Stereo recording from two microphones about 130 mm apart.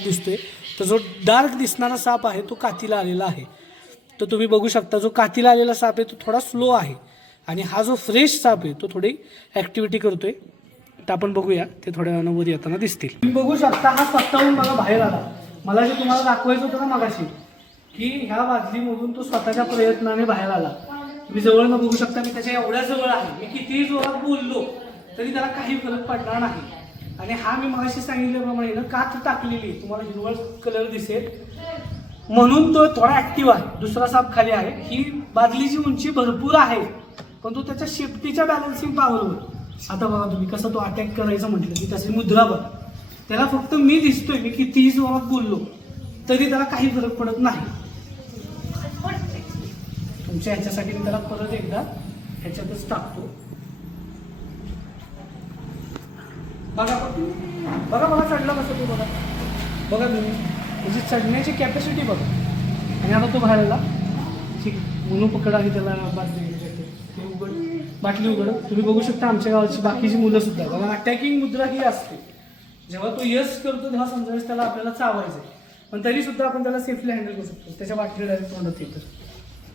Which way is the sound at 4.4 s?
10° left (ahead or behind).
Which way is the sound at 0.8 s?
15° left (ahead or behind).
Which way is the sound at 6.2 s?
40° left (ahead or behind).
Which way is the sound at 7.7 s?
15° left (ahead or behind).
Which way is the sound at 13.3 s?
15° right (ahead or behind).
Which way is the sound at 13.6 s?
Centre (ahead or behind).